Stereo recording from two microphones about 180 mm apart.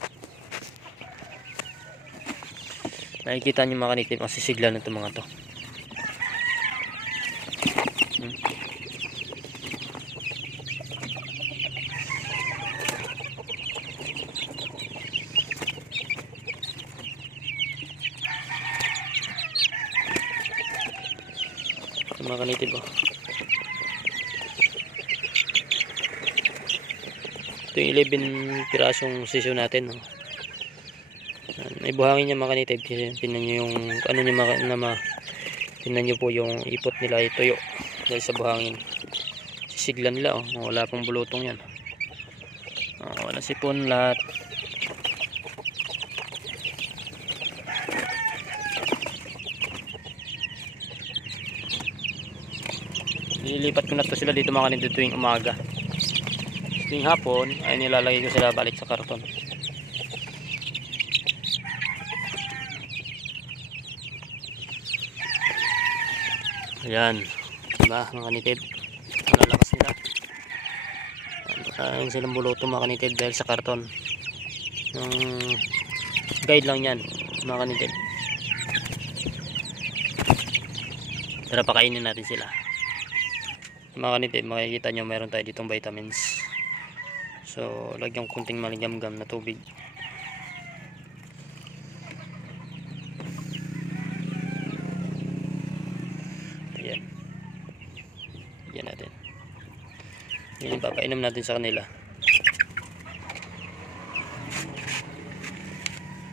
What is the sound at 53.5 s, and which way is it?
Bird, 35° left (ahead or behind).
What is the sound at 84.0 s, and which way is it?
Speech, 5° left (ahead or behind).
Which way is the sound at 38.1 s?
Centre (ahead or behind).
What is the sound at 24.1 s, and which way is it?
Chicken, 65° left (ahead or behind).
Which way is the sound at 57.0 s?
15° left (ahead or behind).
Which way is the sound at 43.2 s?
5° left (ahead or behind).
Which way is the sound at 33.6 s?
25° right (ahead or behind).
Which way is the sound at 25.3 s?
35° right (ahead or behind).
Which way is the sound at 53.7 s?
15° left (ahead or behind).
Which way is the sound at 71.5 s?
20° right (ahead or behind).